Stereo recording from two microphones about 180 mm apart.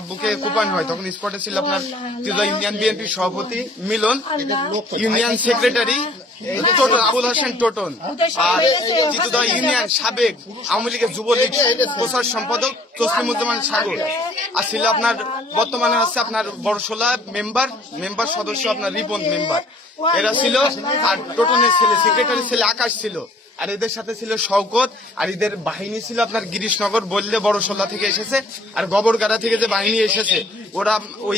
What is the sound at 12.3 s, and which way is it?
A man's voice, 10° right (ahead or behind).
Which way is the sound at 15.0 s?
10° right (ahead or behind).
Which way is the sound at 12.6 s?
5° left (ahead or behind).